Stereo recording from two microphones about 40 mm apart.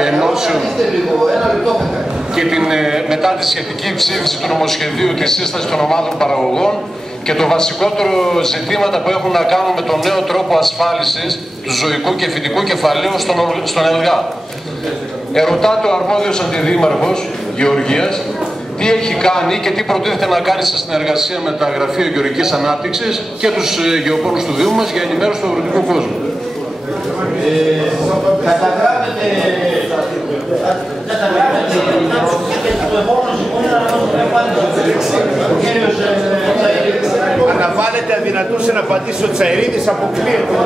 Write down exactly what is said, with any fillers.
ενώσεων και την, μετά τη σχετική ψήφιση του νομοσχεδίου, τη σύσταση των ομάδων παραγωγών και το βασικότερο ζητήματα που έχουν να κάνουν με τον νέο τρόπο ασφάλισης του ζωικού και φυτικού κεφαλαίου στον, στον ΕΛΓΑ. Ερωτάται ο αρμόδιος αντιδήμαρχος Γεωργίας τι έχει κάνει και τι προτίθεται να κάνει σε συνεργασία με τα Γραφεία Γεωργικής Ανάπτυξης και τους γεωπόνους του Δήμου μας για ενημέρωση του αγροτικού κόσμου. Ε, καταγράφεται το επόμενο συμφωνία ο κύριος Αναβάλλεται αδυνατούσε να απαντήσει ο Τσαϊρίδης, αποκλείεται.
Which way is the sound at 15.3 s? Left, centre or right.
Centre.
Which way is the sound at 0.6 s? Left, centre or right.
Centre.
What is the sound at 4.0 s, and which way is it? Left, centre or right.
A man's voice, centre.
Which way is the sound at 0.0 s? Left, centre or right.
Centre.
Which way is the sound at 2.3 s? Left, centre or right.
Centre.